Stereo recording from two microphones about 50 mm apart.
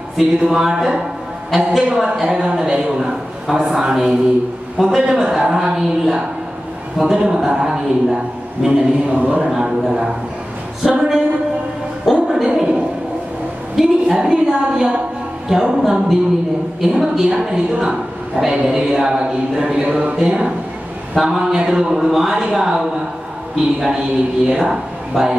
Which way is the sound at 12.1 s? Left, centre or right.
Centre.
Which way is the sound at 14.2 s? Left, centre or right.
Centre.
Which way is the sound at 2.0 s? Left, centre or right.
Centre.